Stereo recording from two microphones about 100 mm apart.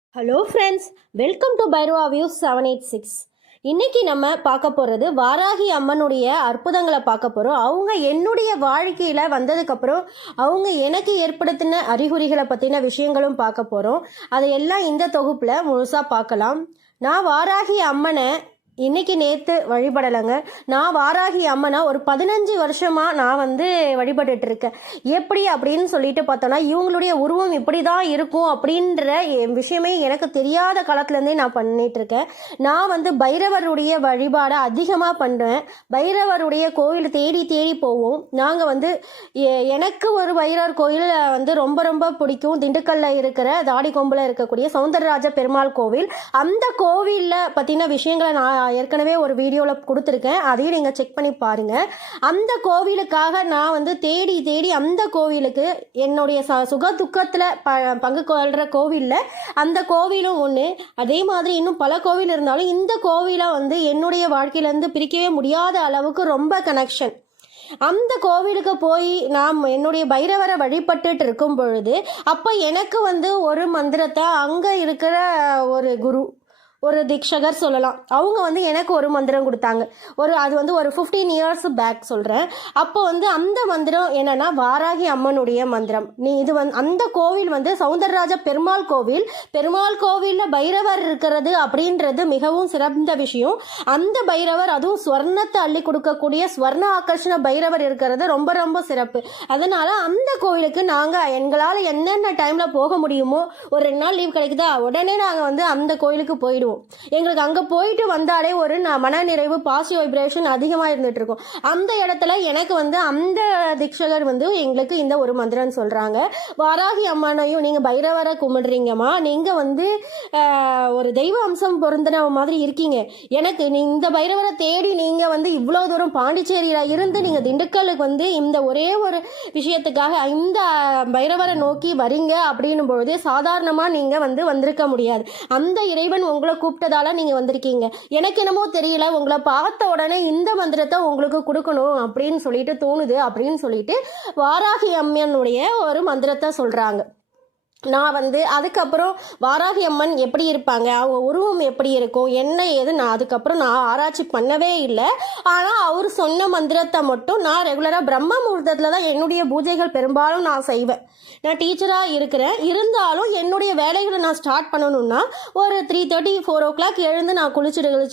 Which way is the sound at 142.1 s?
25° right (ahead or behind).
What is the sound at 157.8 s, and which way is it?
Speech, 30° right (ahead or behind).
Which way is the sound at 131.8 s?
40° right (ahead or behind).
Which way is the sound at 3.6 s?
60° right (ahead or behind).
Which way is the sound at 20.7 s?
40° right (ahead or behind).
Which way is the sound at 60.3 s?
40° right (ahead or behind).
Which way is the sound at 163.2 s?
30° right (ahead or behind).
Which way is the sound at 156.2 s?
45° right (ahead or behind).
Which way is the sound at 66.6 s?
45° right (ahead or behind).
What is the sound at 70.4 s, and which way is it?
A woman's voice, 30° right (ahead or behind).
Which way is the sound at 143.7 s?
40° right (ahead or behind).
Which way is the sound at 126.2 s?
40° right (ahead or behind).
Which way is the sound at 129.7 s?
55° right (ahead or behind).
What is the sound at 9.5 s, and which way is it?
Speech, 35° right (ahead or behind).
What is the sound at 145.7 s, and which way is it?
Speech, 40° right (ahead or behind).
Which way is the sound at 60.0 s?
50° right (ahead or behind).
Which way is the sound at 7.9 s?
20° right (ahead or behind).